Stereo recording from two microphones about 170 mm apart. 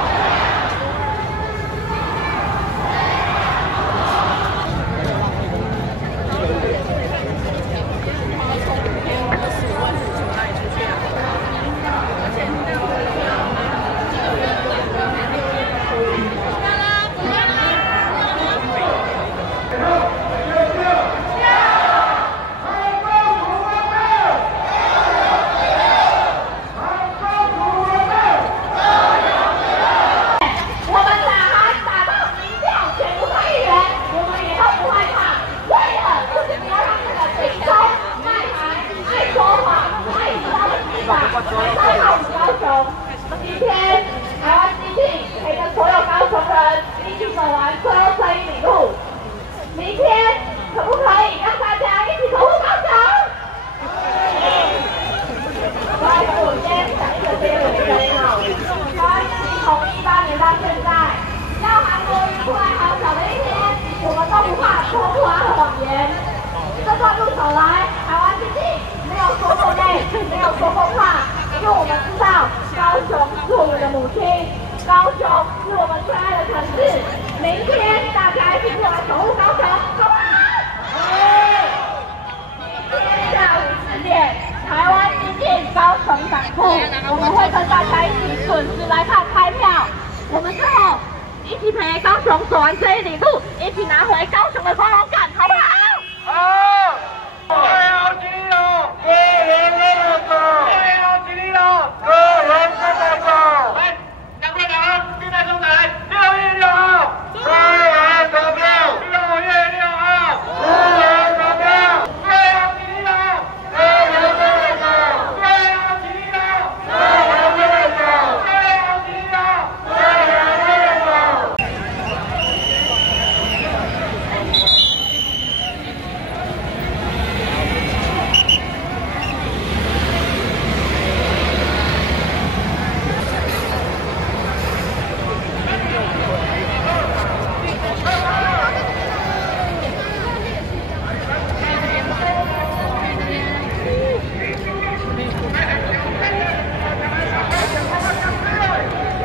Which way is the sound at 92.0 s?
15° left (ahead or behind).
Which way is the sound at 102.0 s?
Centre (ahead or behind).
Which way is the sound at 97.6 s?
40° left (ahead or behind).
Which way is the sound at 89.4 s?
15° left (ahead or behind).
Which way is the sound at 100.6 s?
50° right (ahead or behind).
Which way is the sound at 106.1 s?
5° right (ahead or behind).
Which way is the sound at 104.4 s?
55° right (ahead or behind).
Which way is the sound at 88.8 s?
Centre (ahead or behind).